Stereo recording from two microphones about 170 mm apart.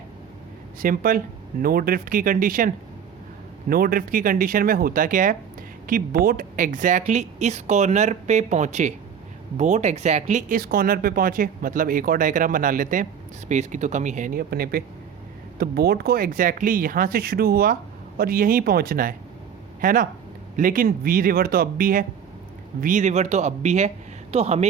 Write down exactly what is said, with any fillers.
Simple no drift की condition. No drift की condition में होता क्या है कि बोट एग्जैक्टली इस कॉर्नर पे पहुँचे, बोट एग्जैक्टली इस कॉर्नर पे पहुँचे, मतलब एक और डायग्राम बना लेते हैं, स्पेस की तो कमी है नहीं अपने पे। तो बोट को एग्जैक्टली यहाँ से शुरू हुआ और यहीं पहुँचना है, है ना। लेकिन वी रिवर तो अब भी है, वी रिवर तो अब भी है, तो हमें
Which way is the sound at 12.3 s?
50° right (ahead or behind).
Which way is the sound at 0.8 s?
55° right (ahead or behind).